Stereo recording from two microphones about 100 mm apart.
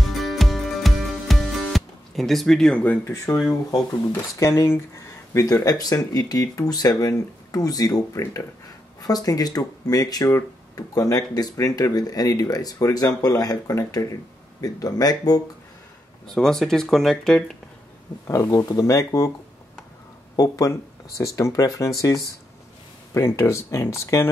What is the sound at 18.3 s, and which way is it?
Speech, 35° left (ahead or behind).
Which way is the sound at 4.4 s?
30° left (ahead or behind).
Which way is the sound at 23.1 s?
25° left (ahead or behind).